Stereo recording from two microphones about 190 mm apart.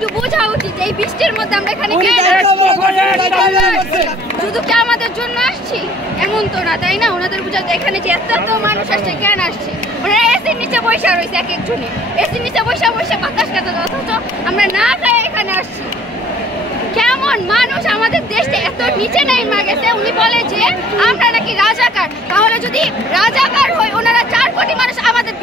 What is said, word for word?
একটু বোঝা উচিত এই বৃষ্টির মধ্যে আমরা এখানে শুধু কি আমাদের জন্য আসছি এমন তো না, তাই না? ওনাদের বোঝা এখানে যে এত এত মানুষ আসছে কেন আসছে, ওনারা এসির নিচে বসে রয়েছে এক একজনে, এসির নিচে বসে বসে বাতাস কাটে, অথচ আমরা না খাই এখানে আসছি। কেমন মানুষ আমাদের দেশে এত নিচে নেমে গেছে। উনি বলে যে আমরা নাকি রাজাকার, তাহলে যদি রাজাকার হয় ওনারা চার কোটি মানুষ আমাদের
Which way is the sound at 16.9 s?
5° left (ahead or behind).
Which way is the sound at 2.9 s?
Centre (ahead or behind).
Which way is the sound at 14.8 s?
5° right (ahead or behind).